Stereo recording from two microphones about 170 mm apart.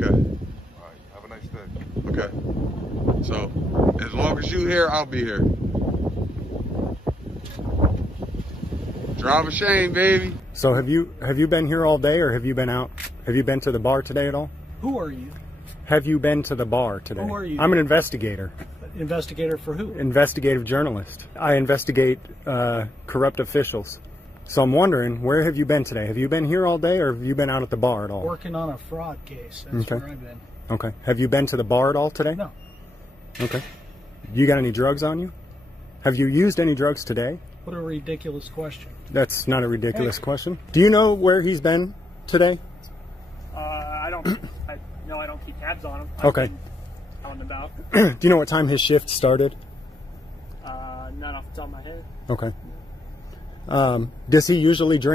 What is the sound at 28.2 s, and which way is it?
Speech, 5° right (ahead or behind).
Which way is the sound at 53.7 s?
30° left (ahead or behind).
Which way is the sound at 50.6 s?
25° left (ahead or behind).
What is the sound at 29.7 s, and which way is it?
Speech, 20° left (ahead or behind).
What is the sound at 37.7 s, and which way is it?
Speech, 5° right (ahead or behind).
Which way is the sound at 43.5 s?
20° left (ahead or behind).